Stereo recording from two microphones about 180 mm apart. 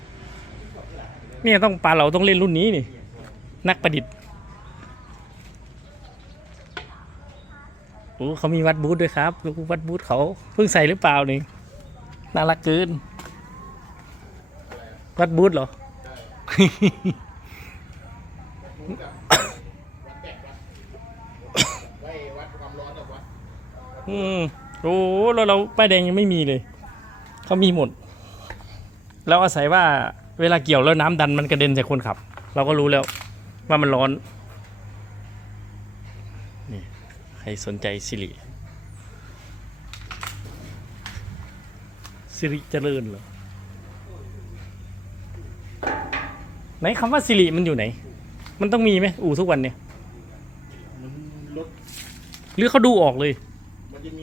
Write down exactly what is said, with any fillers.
เนี่ยต้องปลาเราต้องเล่นรุ่นนี้นี่นักประดิษฐ์โอ้เขามีวัดบูธด้วยครับลูกวัดบูธเขาเพิ่งใส่หรือเปล่านี่น่ารักเกินวัดบูธเหรอ อืมโอ้เราเราป้ายแดงยังไม่มีเลยเขามีหมดแล้วอาศัยว่าเวลาเกี่ยวแล้วน้ำดันมันกระเด็นใส่คนขับเราก็รู้แล้วว่ามันร้อนนี่ใครสนใจสิริสิริเจริญเหรอไหนคำว่าสิริมันอยู่ไหนมันต้องมีไหมอู่ทุกวันเนี่ยรถหรือเขาดูออกเลย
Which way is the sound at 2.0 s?
10° right (ahead or behind).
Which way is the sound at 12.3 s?
20° left (ahead or behind).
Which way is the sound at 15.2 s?
10° left (ahead or behind).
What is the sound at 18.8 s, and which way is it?
Speech, 10° left (ahead or behind).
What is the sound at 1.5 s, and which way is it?
A man's voice, 15° left (ahead or behind).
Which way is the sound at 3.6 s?
5° right (ahead or behind).